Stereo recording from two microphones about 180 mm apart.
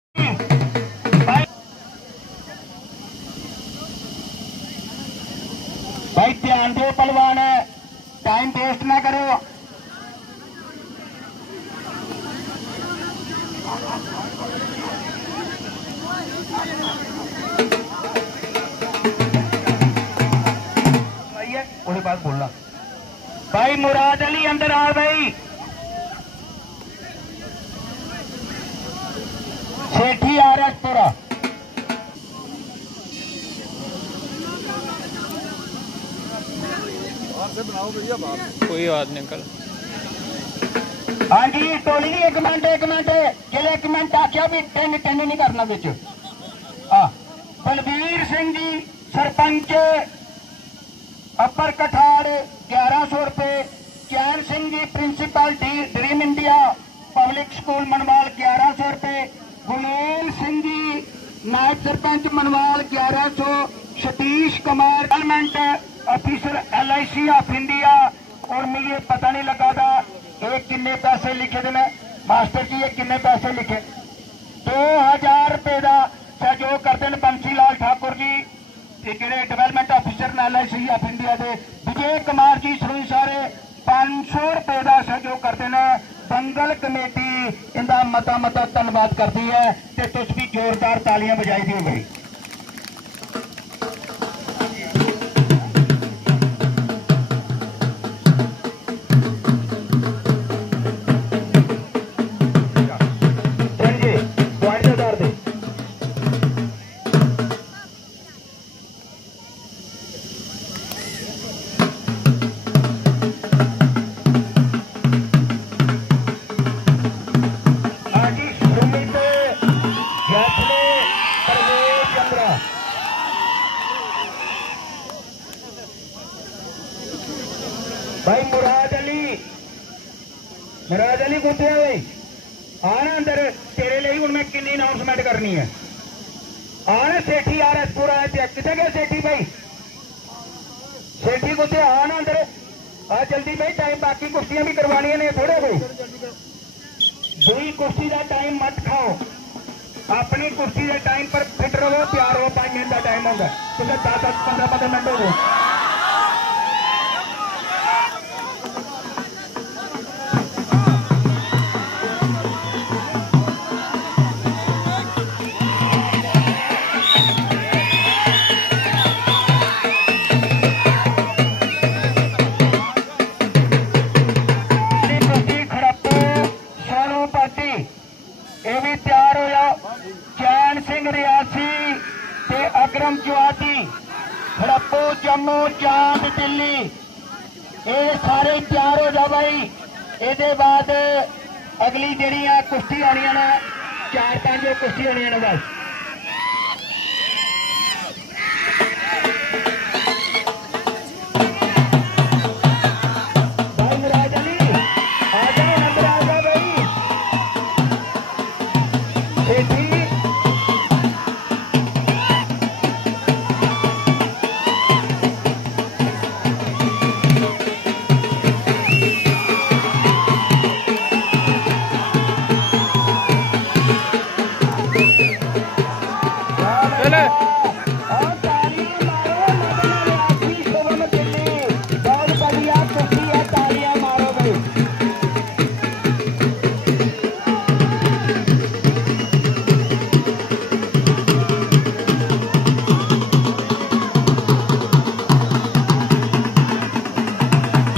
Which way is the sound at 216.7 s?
60° left (ahead or behind).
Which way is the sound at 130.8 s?
70° right (ahead or behind).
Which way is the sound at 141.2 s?
65° right (ahead or behind).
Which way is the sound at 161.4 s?
25° left (ahead or behind).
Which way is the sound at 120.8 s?
45° left (ahead or behind).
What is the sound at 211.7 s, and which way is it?
Music, 50° left (ahead or behind).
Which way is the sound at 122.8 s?
35° left (ahead or behind).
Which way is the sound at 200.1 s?
65° left (ahead or behind).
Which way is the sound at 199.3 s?
60° left (ahead or behind).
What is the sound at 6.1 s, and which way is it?
Speech, 35° left (ahead or behind).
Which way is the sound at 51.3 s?
10° left (ahead or behind).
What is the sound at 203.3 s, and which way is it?
Music, 30° left (ahead or behind).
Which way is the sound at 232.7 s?
65° left (ahead or behind).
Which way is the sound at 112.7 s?
20° left (ahead or behind).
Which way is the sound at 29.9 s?
20° left (ahead or behind).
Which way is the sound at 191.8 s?
40° left (ahead or behind).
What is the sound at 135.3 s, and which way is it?
Speech, 55° right (ahead or behind).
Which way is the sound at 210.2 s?
30° left (ahead or behind).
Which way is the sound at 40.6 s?
55° right (ahead or behind).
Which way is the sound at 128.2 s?
65° right (ahead or behind).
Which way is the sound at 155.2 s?
25° left (ahead or behind).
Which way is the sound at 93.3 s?
25° right (ahead or behind).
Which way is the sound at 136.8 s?
70° right (ahead or behind).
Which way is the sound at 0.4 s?
60° right (ahead or behind).